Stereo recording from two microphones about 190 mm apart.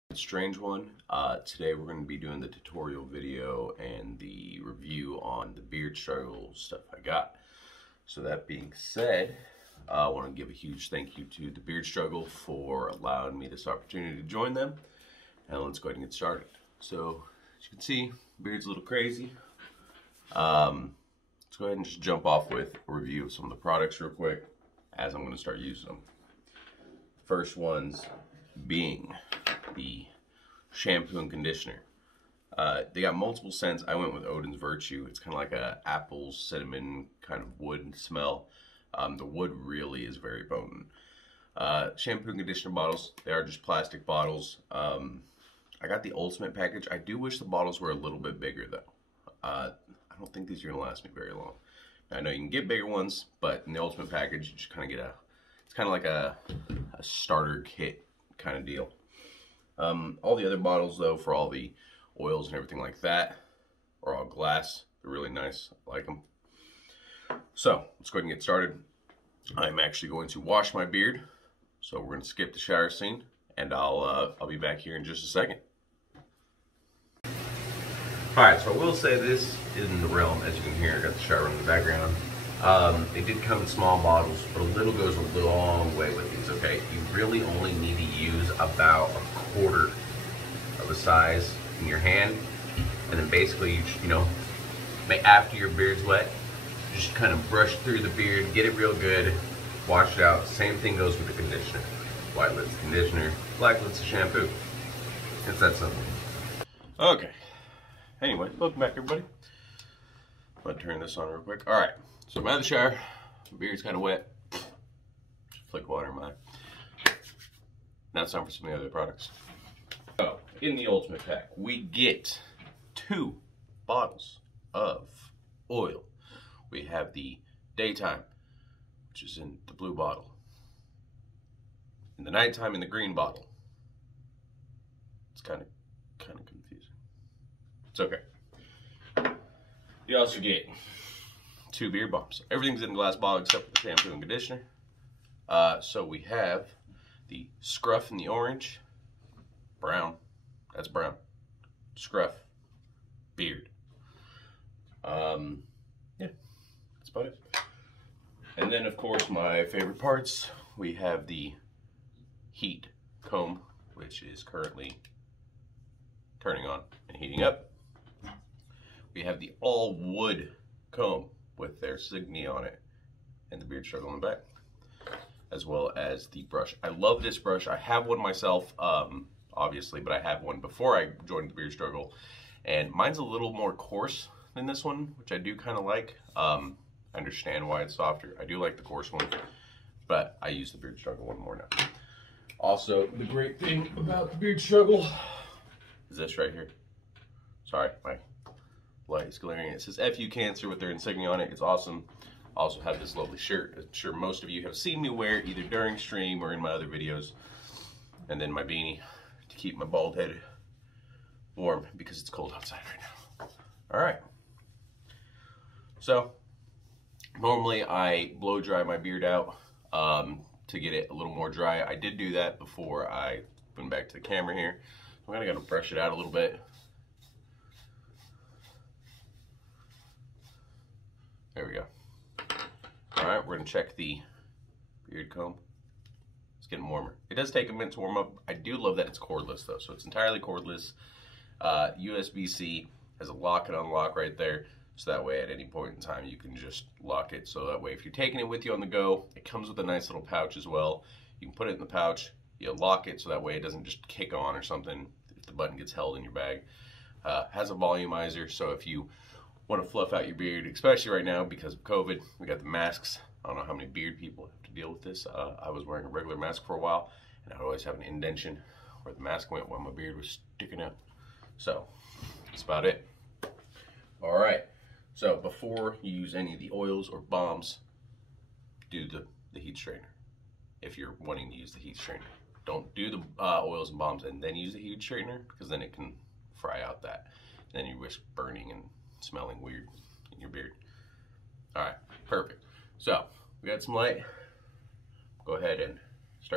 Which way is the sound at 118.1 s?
Centre (ahead or behind).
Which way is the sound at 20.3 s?
Centre (ahead or behind).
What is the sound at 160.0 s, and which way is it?
Speech, centre (ahead or behind).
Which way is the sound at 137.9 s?
5° right (ahead or behind).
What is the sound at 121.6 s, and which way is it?
Speech, 10° right (ahead or behind).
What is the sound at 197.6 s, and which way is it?
Speech, 10° right (ahead or behind).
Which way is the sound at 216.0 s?
Centre (ahead or behind).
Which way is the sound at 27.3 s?
10° right (ahead or behind).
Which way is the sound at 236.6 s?
Centre (ahead or behind).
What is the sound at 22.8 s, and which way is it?
Speech, 5° left (ahead or behind).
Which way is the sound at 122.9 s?
Centre (ahead or behind).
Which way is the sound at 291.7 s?
5° right (ahead or behind).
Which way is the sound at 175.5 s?
Centre (ahead or behind).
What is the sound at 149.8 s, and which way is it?
Speech, centre (ahead or behind).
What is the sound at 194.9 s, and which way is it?
Speech, 30° left (ahead or behind).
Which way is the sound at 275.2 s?
10° right (ahead or behind).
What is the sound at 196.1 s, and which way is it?
Speech, 10° right (ahead or behind).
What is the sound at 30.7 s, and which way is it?
Speech, centre (ahead or behind).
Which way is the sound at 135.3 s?
Centre (ahead or behind).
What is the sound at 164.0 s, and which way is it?
Speech, centre (ahead or behind).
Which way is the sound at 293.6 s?
10° right (ahead or behind).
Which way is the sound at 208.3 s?
Centre (ahead or behind).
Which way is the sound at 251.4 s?
Centre (ahead or behind).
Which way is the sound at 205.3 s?
Centre (ahead or behind).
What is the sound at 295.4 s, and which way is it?
A man's voice, 5° right (ahead or behind).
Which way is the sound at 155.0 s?
10° right (ahead or behind).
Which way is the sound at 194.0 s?
50° left (ahead or behind).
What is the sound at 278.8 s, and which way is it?
Speech, centre (ahead or behind).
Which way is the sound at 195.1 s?
5° left (ahead or behind).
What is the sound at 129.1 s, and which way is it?
Speech, centre (ahead or behind).